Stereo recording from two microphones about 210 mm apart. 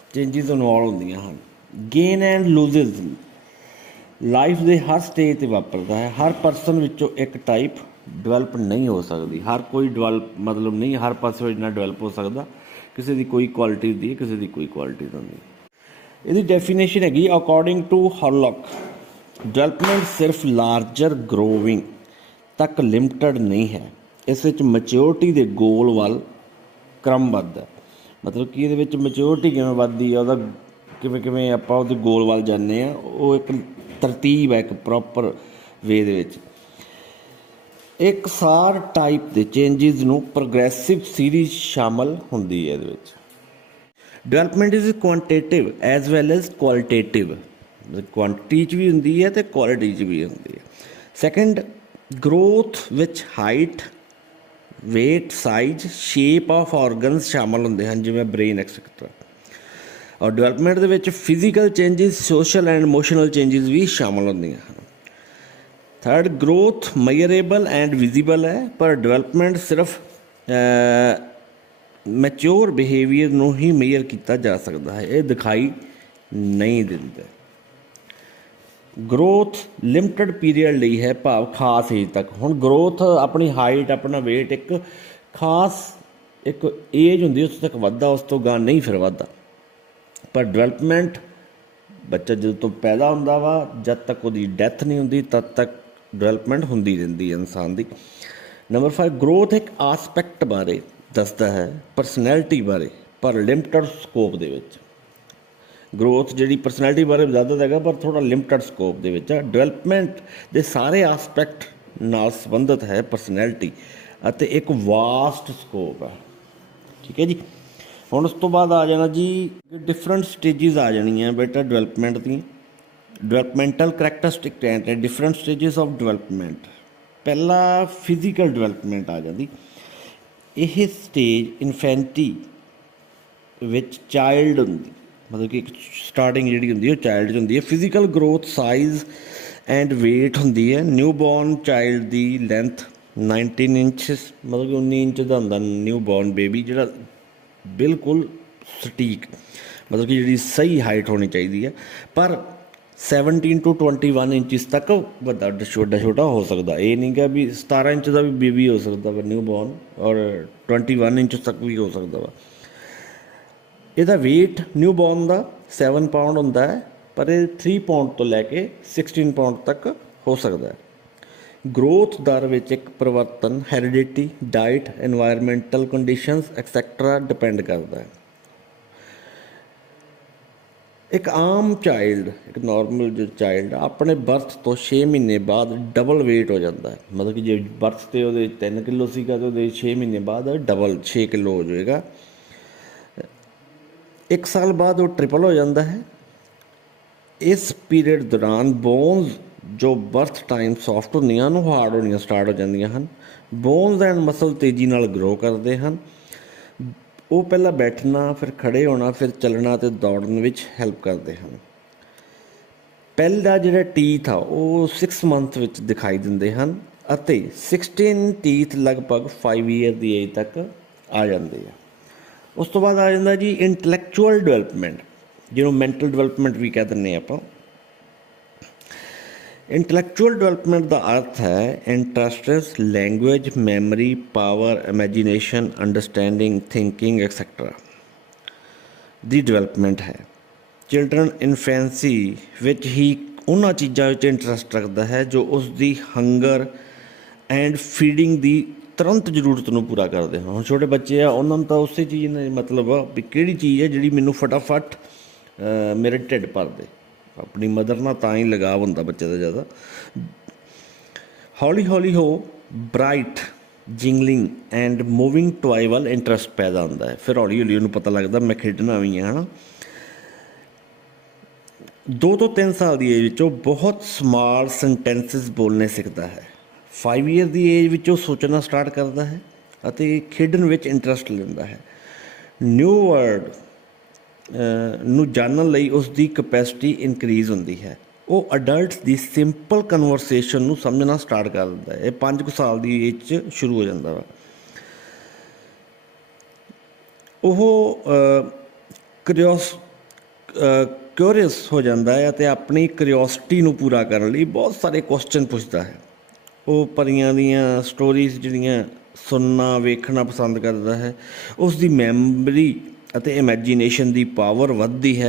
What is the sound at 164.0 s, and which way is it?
Speech, 55° right (ahead or behind).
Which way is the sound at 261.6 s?
55° right (ahead or behind).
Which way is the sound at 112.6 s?
50° right (ahead or behind).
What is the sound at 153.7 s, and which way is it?
A man's voice, 35° right (ahead or behind).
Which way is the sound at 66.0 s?
55° right (ahead or behind).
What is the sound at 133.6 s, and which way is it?
Speech, 40° right (ahead or behind).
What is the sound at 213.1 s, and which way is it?
A man's voice, 55° right (ahead or behind).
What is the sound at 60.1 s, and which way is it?
A man's voice, 55° right (ahead or behind).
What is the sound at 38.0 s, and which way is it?
Speech, 40° right (ahead or behind).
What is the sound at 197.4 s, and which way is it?
A man's voice, 55° right (ahead or behind).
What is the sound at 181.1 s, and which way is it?
A man's voice, 55° right (ahead or behind).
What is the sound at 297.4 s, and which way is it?
A man's voice, 55° right (ahead or behind).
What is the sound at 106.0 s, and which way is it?
Speech, 50° right (ahead or behind).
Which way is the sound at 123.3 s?
45° right (ahead or behind).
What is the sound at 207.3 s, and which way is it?
A man's voice, 55° right (ahead or behind).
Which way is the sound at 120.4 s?
50° right (ahead or behind).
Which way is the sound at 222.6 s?
35° right (ahead or behind).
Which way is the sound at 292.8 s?
50° right (ahead or behind).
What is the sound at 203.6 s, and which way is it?
A man's voice, 55° right (ahead or behind).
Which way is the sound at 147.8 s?
40° right (ahead or behind).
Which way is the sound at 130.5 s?
40° right (ahead or behind).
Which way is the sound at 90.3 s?
50° right (ahead or behind).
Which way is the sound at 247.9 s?
55° right (ahead or behind).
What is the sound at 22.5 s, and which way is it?
Speech, 35° right (ahead or behind).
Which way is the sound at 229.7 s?
45° right (ahead or behind).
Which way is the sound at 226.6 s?
45° right (ahead or behind).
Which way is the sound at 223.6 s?
50° right (ahead or behind).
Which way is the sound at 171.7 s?
50° right (ahead or behind).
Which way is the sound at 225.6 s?
30° right (ahead or behind).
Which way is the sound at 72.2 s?
55° right (ahead or behind).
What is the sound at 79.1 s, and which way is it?
Speech, 30° right (ahead or behind).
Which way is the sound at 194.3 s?
50° right (ahead or behind).